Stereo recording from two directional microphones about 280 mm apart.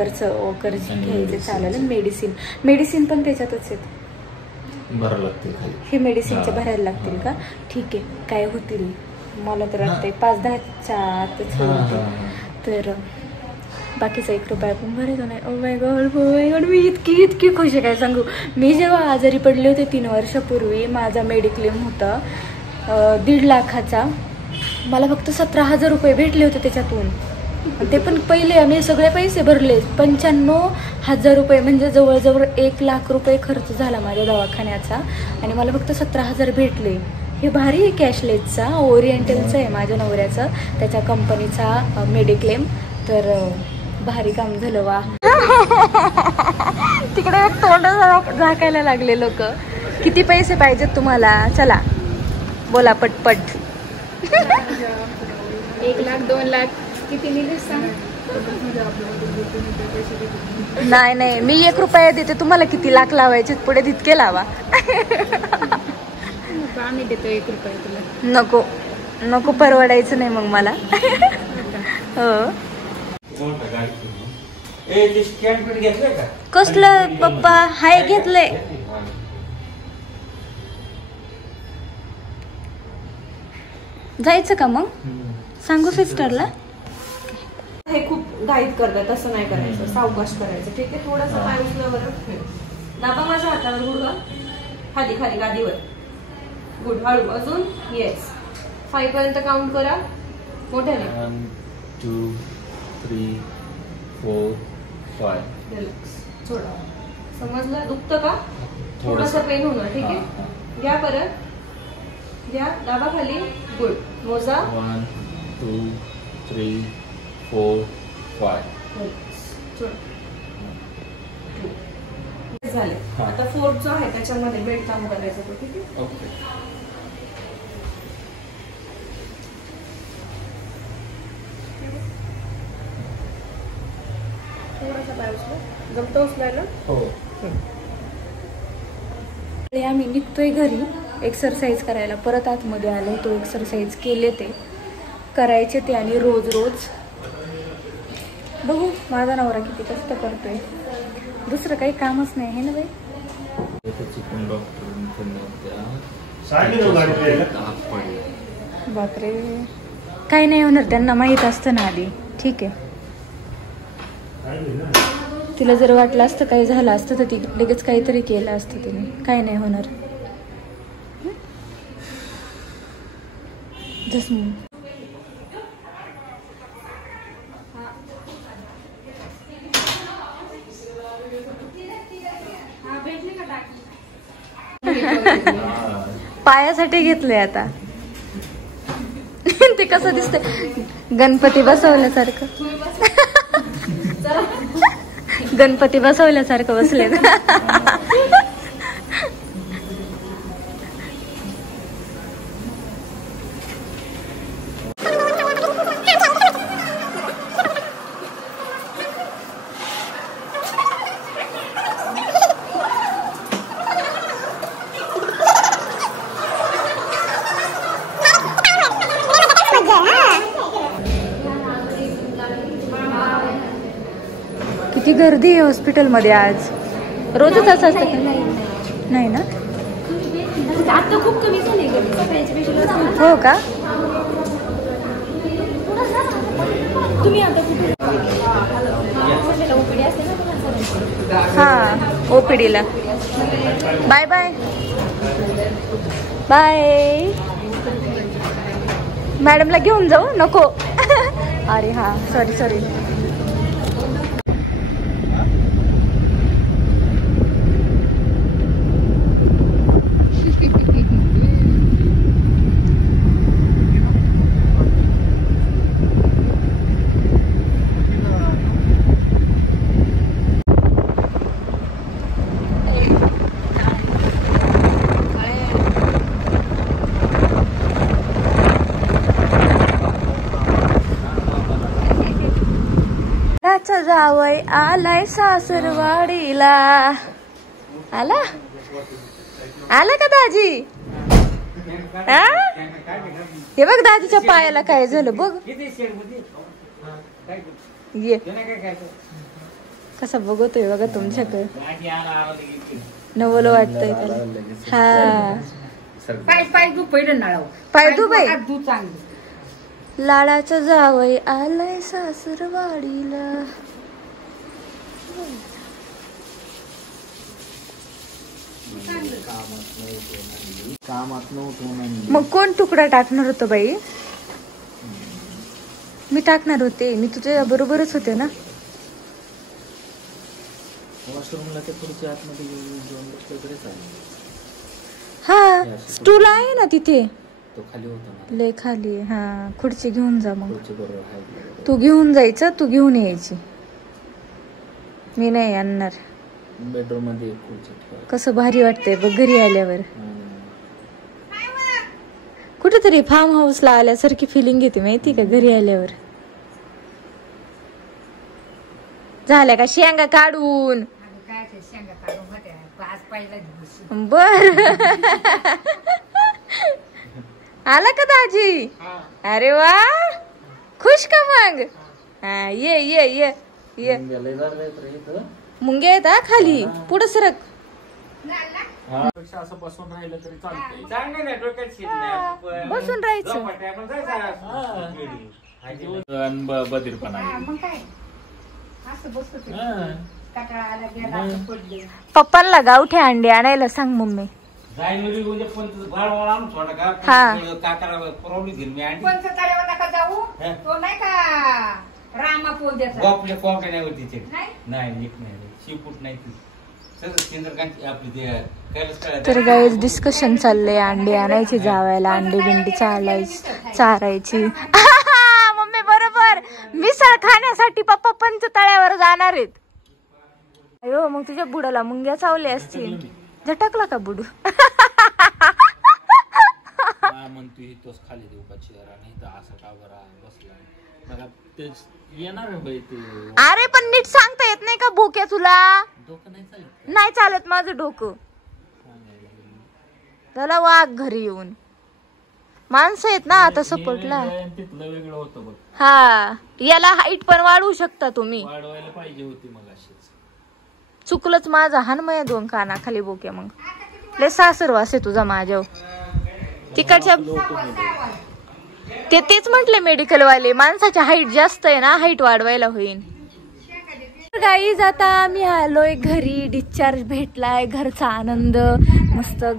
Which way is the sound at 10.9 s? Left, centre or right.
Centre.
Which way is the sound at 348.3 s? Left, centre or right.
Centre.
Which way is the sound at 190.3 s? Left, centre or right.
Centre.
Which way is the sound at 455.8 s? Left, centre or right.
Right.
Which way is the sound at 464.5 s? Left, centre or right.
Centre.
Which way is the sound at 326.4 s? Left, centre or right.
Centre.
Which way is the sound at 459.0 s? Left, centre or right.
Right.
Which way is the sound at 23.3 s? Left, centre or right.
Centre.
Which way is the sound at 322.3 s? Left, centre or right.
Centre.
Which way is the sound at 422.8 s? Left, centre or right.
Centre.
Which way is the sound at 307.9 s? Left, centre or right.
Centre.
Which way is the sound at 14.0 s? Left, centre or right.
Centre.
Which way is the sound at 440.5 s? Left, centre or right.
Centre.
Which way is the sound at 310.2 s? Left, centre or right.
Centre.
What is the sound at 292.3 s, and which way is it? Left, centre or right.
A woman's voice, centre.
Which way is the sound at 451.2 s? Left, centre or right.
Centre.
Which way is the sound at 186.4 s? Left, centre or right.
Centre.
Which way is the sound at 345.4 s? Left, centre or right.
Centre.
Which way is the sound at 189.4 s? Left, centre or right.
Centre.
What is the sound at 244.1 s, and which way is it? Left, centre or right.
A woman's voice, centre.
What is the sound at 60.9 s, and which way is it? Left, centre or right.
A woman's voice, centre.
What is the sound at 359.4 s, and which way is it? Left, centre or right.
A woman's voice, centre.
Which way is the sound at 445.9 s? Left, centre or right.
Centre.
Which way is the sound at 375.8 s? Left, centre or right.
Centre.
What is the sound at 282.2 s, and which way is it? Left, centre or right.
Vehicle, left.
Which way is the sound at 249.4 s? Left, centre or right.
Centre.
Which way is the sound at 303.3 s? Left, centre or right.
Centre.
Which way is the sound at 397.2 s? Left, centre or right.
Centre.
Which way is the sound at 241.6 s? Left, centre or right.
Centre.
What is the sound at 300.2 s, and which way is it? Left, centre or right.
Speech, centre.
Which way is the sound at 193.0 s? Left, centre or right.
Centre.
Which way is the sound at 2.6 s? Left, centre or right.
Centre.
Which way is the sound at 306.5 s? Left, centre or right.
Right.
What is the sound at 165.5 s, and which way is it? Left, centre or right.
A woman's voice, centre.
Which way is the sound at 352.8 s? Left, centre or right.
Centre.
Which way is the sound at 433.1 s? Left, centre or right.
Centre.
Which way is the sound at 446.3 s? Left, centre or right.
Centre.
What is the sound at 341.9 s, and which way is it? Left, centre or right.
Speech, centre.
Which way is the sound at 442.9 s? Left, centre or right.
Centre.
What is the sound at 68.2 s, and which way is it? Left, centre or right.
A woman's voice, centre.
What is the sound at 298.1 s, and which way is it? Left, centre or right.
A woman's voice, centre.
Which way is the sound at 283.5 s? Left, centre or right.
Centre.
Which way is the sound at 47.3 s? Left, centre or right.
Centre.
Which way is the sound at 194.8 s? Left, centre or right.
Centre.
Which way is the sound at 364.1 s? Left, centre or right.
Centre.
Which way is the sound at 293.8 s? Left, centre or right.
Centre.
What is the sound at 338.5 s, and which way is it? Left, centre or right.
Speech, centre.